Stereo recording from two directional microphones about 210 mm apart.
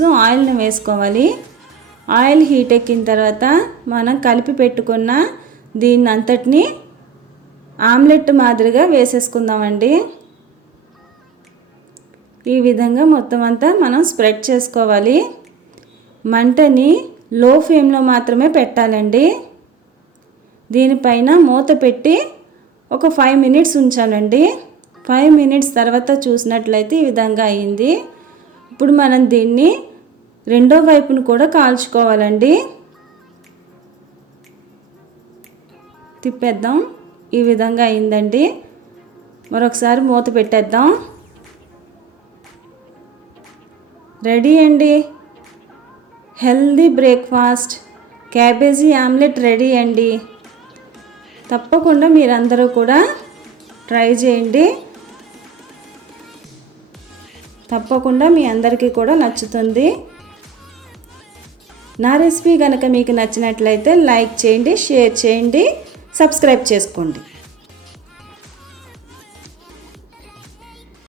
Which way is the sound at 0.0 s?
40° right (ahead or behind).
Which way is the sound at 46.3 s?
40° right (ahead or behind).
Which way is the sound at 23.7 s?
40° right (ahead or behind).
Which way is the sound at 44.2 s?
40° right (ahead or behind).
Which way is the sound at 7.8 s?
40° right (ahead or behind).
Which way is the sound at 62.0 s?
35° right (ahead or behind).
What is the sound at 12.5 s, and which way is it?
A woman's voice, 40° right (ahead or behind).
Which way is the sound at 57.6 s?
35° right (ahead or behind).